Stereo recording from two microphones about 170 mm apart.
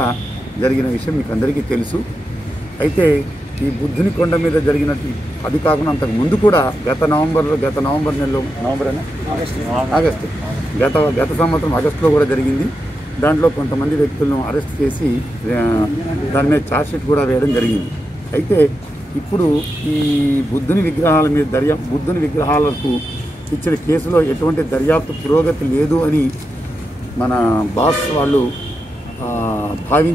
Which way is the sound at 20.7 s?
15° left (ahead or behind).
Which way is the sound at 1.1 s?
15° left (ahead or behind).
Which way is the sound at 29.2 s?
15° left (ahead or behind).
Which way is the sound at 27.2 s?
10° left (ahead or behind).